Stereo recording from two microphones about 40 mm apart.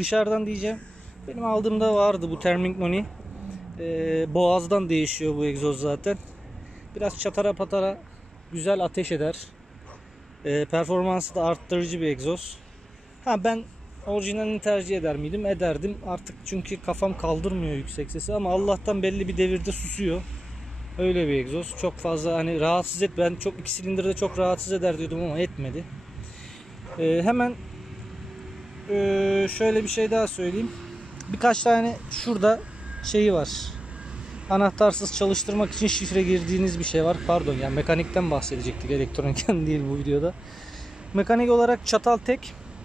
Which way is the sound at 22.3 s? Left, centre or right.
Centre.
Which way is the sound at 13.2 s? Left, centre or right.
Right.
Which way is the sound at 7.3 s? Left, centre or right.
Centre.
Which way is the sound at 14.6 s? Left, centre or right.
Centre.